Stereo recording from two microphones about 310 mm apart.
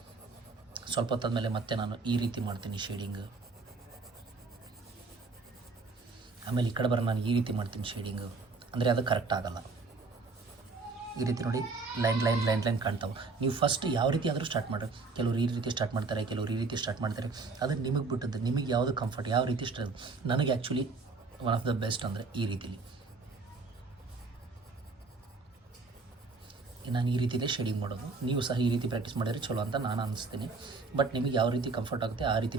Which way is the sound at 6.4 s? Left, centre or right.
Centre.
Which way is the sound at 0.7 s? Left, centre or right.
Centre.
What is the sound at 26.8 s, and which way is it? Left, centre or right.
Speech, centre.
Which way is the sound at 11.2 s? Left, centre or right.
Centre.